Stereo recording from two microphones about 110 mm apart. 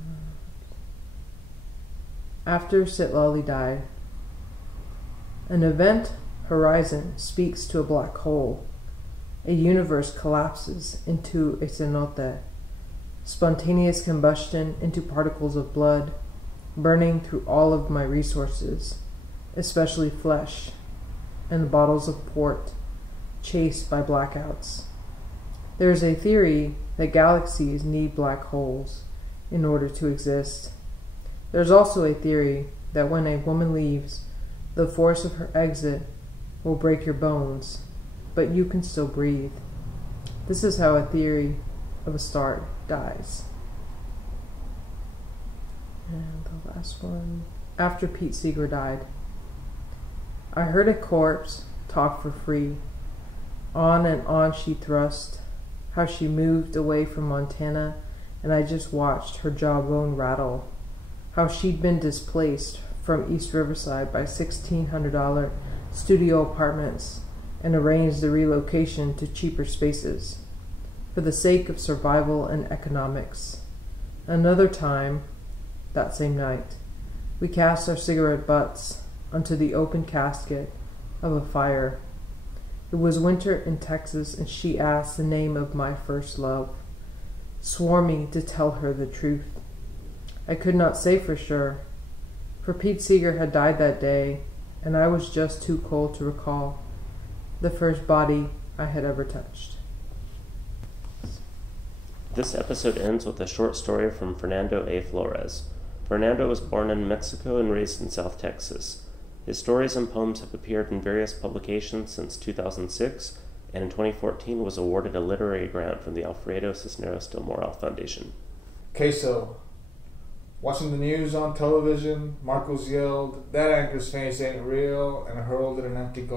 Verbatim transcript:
After Citlali died, an event horizon speaks to a black hole. A universe collapses into a cenote, spontaneous combustion into particles of blood, burning through all of my resources, especially flesh, and the bottles of port, chased by blackouts. There is a theory that galaxies need black holes in order to exist. There's also a theory that when a woman leaves, the force of her exit will break your bones, but you can still breathe. This is how a theory of a star dies. And the last one, after Pete Seeger died. I heard a corpse talk for free. On and on she thrust, how she moved away from Montana, and I just watched her jawbone rattle. How she'd been displaced from East Riverside by sixteen hundred dollar studio apartments and arranged the relocation to cheaper spaces for the sake of survival and economics. Another time, that same night, we cast our cigarette butts onto the open casket of a fire. It was winter in Texas, and she asked the name of my first love, swore me to tell her the truth. I could not say for sure, for Pete Seeger had died that day, and I was just too cold to recall the first body I had ever touched. This episode ends with a short story from Fernando A. Flores. Fernando was born in Mexico and raised in South Texas. His stories and poems have appeared in various publications since two thousand six, and in twenty fourteen was awarded a literary grant from the Alfredo Cisneros del Moral Foundation. Queso. Watching the news on television, Marcos yelled, "That anchor's face ain't real," and hurled at an empty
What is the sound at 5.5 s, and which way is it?
Speech, 40° left (ahead or behind).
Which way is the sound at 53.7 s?
45° left (ahead or behind).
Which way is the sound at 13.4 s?
40° left (ahead or behind).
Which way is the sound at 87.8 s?
40° left (ahead or behind).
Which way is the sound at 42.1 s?
45° left (ahead or behind).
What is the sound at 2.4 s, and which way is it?
Speech, 40° left (ahead or behind).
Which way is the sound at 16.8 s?
45° left (ahead or behind).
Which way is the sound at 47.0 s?
35° left (ahead or behind).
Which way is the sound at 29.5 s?
45° left (ahead or behind).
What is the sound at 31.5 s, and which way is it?
Speech, 40° left (ahead or behind).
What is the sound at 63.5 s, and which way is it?
Speech, 40° left (ahead or behind).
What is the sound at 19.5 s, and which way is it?
Speech, 40° left (ahead or behind).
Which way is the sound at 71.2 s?
40° left (ahead or behind).